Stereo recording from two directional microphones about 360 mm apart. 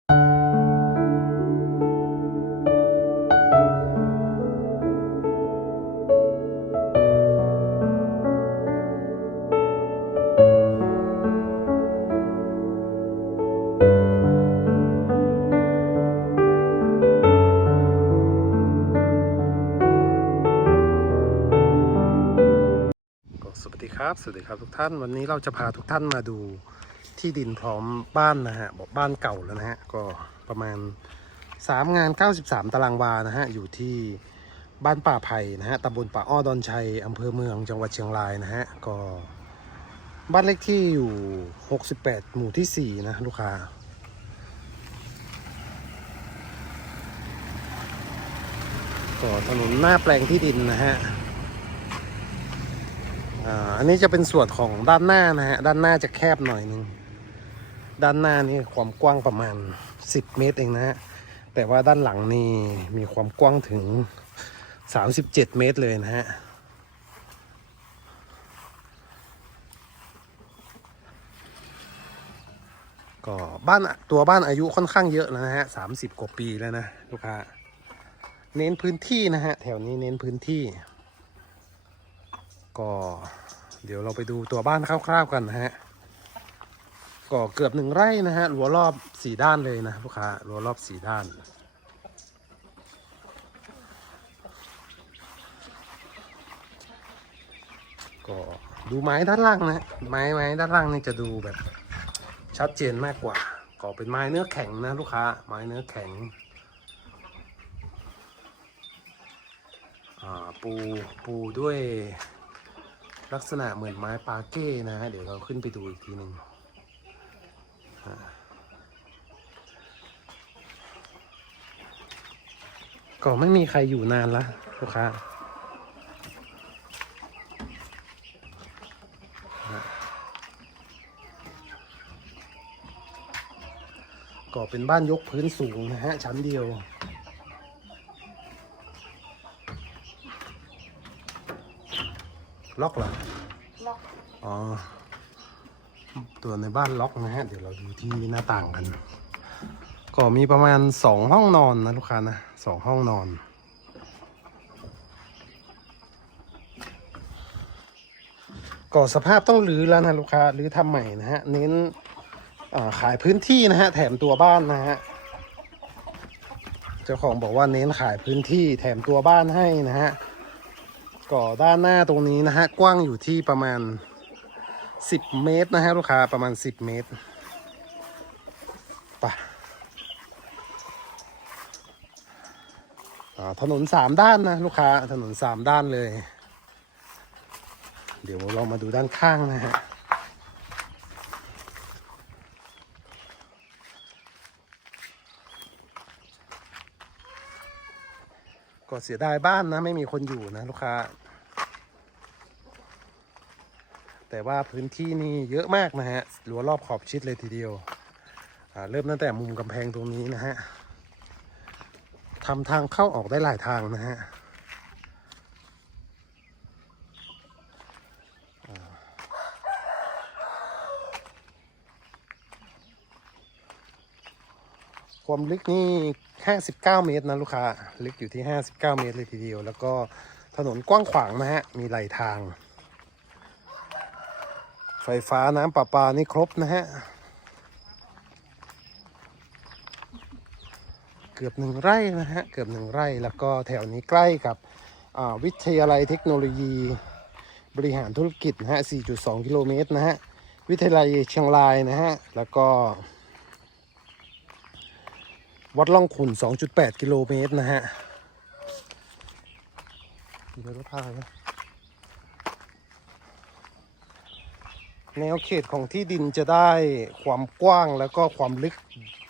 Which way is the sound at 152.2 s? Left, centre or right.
Right.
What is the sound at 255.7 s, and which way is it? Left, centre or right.
Speech, centre.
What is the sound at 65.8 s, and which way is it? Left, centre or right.
A man's voice, right.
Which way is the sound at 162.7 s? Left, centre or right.
Right.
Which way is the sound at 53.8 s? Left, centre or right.
Centre.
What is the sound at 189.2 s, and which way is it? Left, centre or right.
Speech, right.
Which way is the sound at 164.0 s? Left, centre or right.
Right.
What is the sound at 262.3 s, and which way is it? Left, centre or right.
Walk, centre.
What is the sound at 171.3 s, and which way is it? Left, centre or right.
A man's voice, centre.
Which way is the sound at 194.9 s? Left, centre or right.
Left.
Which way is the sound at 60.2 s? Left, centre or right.
Right.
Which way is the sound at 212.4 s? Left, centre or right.
Centre.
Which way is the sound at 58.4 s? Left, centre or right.
Right.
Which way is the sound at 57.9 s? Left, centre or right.
Centre.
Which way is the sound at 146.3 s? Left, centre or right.
Centre.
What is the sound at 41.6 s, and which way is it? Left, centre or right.
Speech, centre.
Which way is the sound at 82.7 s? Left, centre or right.
Centre.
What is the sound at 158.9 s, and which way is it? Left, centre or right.
A man's voice, centre.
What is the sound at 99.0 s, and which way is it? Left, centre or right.
Speech, centre.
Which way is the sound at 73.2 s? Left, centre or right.
Centre.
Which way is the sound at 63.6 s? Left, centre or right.
Right.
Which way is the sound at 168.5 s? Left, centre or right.
Right.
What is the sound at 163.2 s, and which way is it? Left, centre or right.
Speech, right.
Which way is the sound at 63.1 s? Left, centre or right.
Right.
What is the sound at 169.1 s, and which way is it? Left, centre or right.
A man's voice, centre.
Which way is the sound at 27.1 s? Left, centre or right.
Centre.